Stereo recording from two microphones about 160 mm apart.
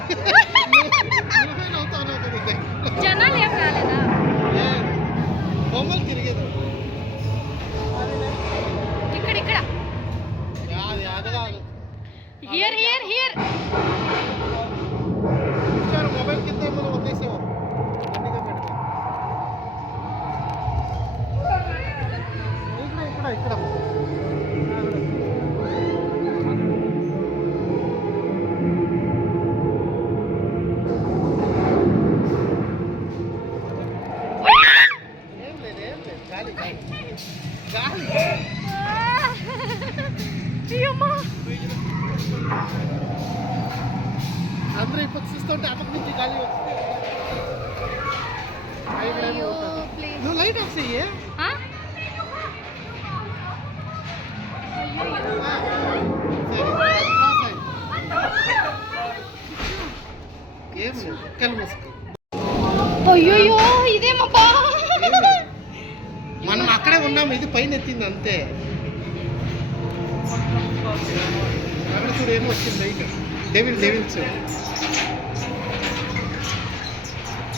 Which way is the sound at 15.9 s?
15° right (ahead or behind).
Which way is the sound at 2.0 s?
60° right (ahead or behind).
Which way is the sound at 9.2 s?
15° right (ahead or behind).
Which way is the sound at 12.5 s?
5° left (ahead or behind).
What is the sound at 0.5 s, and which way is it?
Goose, 40° right (ahead or behind).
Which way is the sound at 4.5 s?
45° right (ahead or behind).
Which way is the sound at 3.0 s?
35° right (ahead or behind).